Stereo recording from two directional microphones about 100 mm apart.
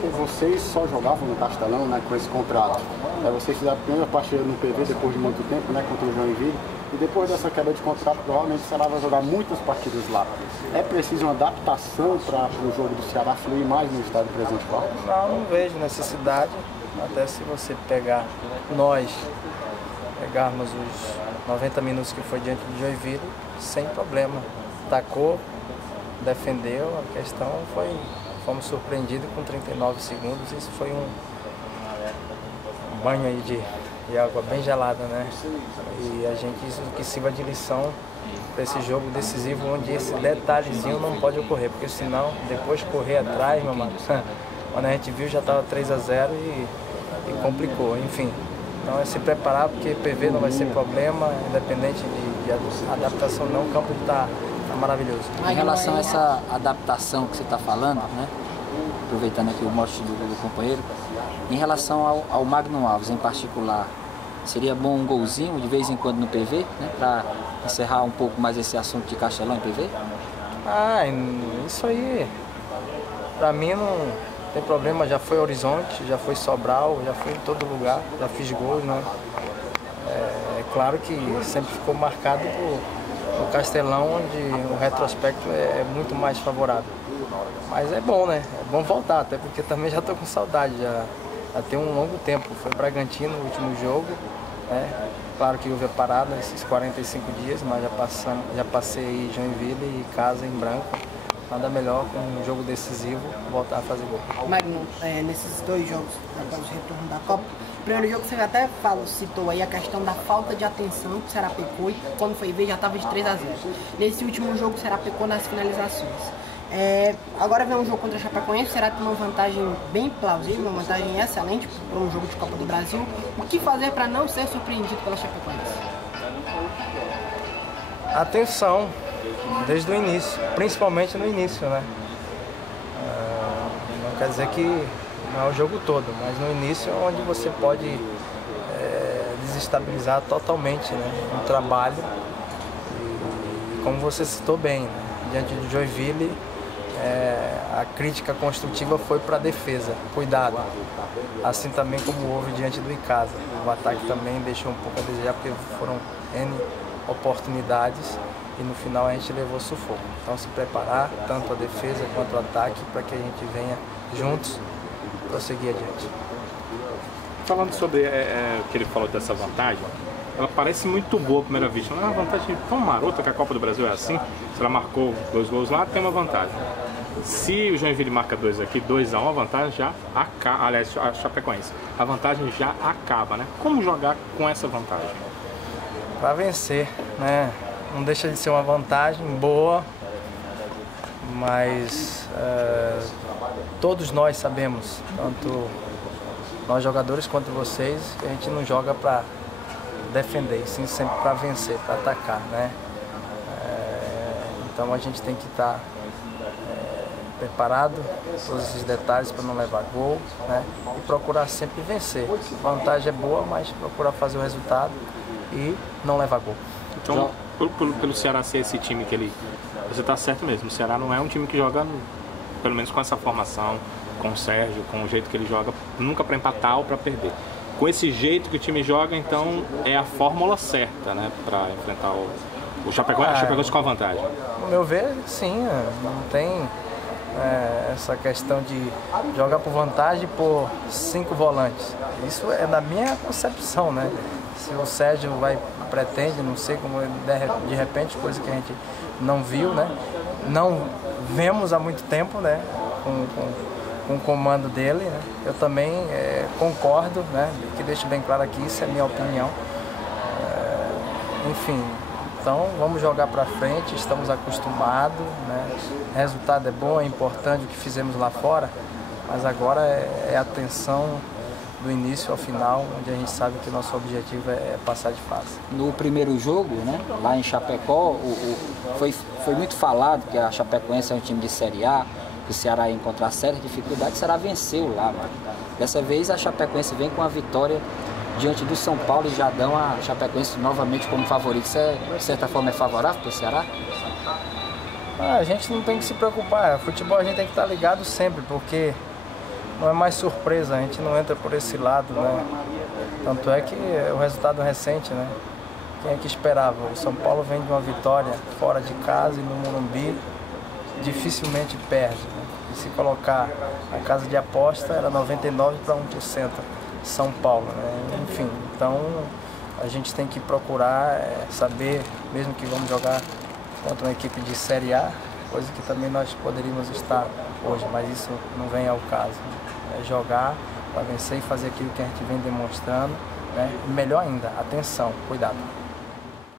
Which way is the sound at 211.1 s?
5° right (ahead or behind).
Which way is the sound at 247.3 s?
Centre (ahead or behind).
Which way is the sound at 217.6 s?
55° right (ahead or behind).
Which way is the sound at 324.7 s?
5° left (ahead or behind).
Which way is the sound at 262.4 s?
5° right (ahead or behind).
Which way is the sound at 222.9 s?
50° right (ahead or behind).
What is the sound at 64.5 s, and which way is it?
Speech, 55° left (ahead or behind).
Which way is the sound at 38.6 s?
Centre (ahead or behind).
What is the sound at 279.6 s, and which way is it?
Speech, 50° left (ahead or behind).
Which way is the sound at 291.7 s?
55° left (ahead or behind).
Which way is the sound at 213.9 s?
5° right (ahead or behind).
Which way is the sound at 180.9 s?
40° right (ahead or behind).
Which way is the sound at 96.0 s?
Centre (ahead or behind).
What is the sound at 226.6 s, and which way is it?
Speech, 65° right (ahead or behind).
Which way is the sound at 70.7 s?
5° left (ahead or behind).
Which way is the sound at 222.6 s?
60° right (ahead or behind).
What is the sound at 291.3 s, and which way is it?
Speech, 50° left (ahead or behind).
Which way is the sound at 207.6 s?
5° left (ahead or behind).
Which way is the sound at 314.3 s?
5° right (ahead or behind).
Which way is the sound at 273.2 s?
5° left (ahead or behind).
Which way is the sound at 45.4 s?
Centre (ahead or behind).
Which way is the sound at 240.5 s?
5° right (ahead or behind).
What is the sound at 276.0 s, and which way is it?
Speech, 45° left (ahead or behind).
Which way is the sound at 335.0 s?
Centre (ahead or behind).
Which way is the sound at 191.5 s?
Centre (ahead or behind).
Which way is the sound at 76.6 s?
5° right (ahead or behind).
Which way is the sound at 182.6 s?
55° right (ahead or behind).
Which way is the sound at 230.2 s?
45° right (ahead or behind).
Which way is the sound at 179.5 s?
45° right (ahead or behind).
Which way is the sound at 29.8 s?
Centre (ahead or behind).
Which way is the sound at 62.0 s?
30° left (ahead or behind).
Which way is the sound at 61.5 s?
50° left (ahead or behind).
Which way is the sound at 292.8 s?
40° left (ahead or behind).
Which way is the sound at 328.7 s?
5° left (ahead or behind).